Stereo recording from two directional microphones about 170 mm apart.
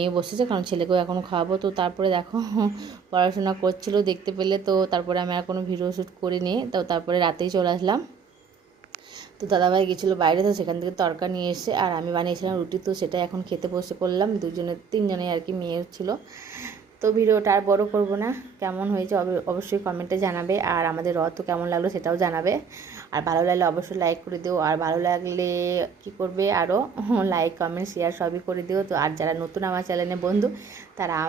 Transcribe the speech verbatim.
নিয়ে বসেছে, কারণ ছেলেকেও এখনও খাওয়াবো। তো তারপরে দেখো পড়াশোনা করছিল দেখতে পেলে। তো তারপরে আমি আর কোনো ভিডিও শ্যুট করিনি। তো তারপরে রাতেই চলে আসলাম। তো দাদাভাই গেছিলো বাইরে, তো সেখান থেকে তরকা নিয়ে এসে আর আমি বানিয়েছিলাম রুটি। তো সেটা এখন খেতে বসে পড়লাম, দুজনে তিনজনে আর কি মেয়ে ছিল। তো ভিডিওটা আর বড় করবো না, কেমন হয়েছে অবশ্যই কমেন্টে জানাবে, আর আমাদের রথ তো কেমন লাগলো সেটাও জানাবে। আর ভালো লাগলে অবশ্যই লাইক করে দিও, আর ভালো লাগলে কি করবে আরও লাইক কমেন্ট শেয়ার সবই করে দিও। তো আর যারা নতুন আমার চ্যানেলে বন্ধু তারা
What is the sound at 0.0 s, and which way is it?
Speech, 30° right (ahead or behind).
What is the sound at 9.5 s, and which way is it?
Speech, 30° right (ahead or behind).